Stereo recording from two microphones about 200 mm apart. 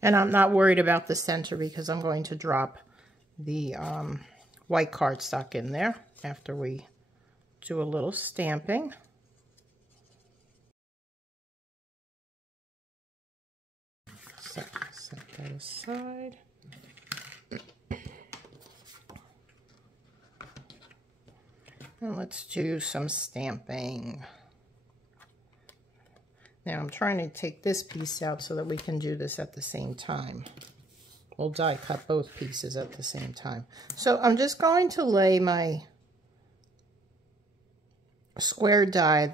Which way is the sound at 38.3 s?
20° right (ahead or behind).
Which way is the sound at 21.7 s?
10° right (ahead or behind).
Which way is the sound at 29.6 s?
10° right (ahead or behind).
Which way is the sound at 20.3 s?
15° left (ahead or behind).